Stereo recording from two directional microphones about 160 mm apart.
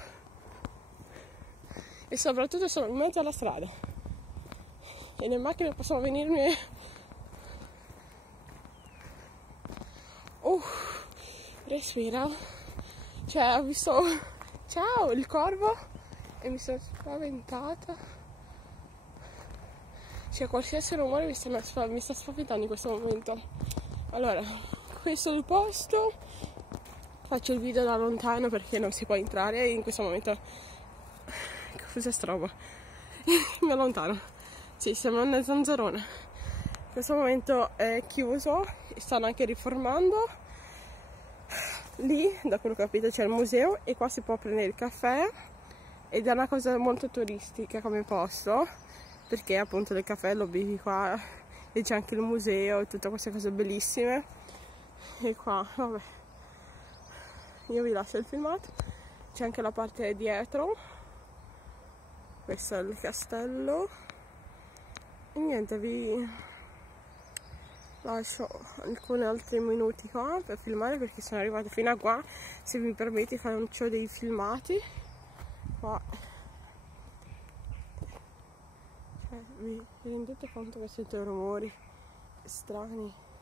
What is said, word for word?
e soprattutto sono in mezzo alla strada e le macchine possono venirmi uh, respira, cioè ho visto ciao il corvo e mi sono spaventata, cioè qualsiasi rumore mi sta, mi sta spaventando in questo momento. Allora, questo è il posto, faccio il video da lontano perché non si può entrare in questo momento. Cos'è sta roba? Mi allontano. Sì, siamo nella zanzarona. In questo momento è chiuso, stanno anche riformando. Lì, da quello che ho capito, c'è il museo e qua si può prendere il caffè ed è una cosa molto turistica come posto, perché appunto il caffè lo bevi qua e c'è anche il museo e tutte queste cose bellissime. E qua, vabbè, io vi lascio il filmato. C'è anche la parte dietro, questo è il castello e niente, vi lascio alcuni altri minuti qua per filmare perché sono arrivata fino a qua. Se mi permetti faccio dei filmati qua, cioè, vi rendete conto che sento rumori strani?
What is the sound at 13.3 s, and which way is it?
A woman's voice, 35° right (ahead or behind).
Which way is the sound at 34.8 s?
35° right (ahead or behind).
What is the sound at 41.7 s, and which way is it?
Speech, 20° right (ahead or behind).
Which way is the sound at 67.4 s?
15° right (ahead or behind).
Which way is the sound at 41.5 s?
15° right (ahead or behind).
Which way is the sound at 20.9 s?
30° right (ahead or behind).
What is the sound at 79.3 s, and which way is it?
Speech, 20° right (ahead or behind).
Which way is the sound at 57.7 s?
15° right (ahead or behind).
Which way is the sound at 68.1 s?
20° right (ahead or behind).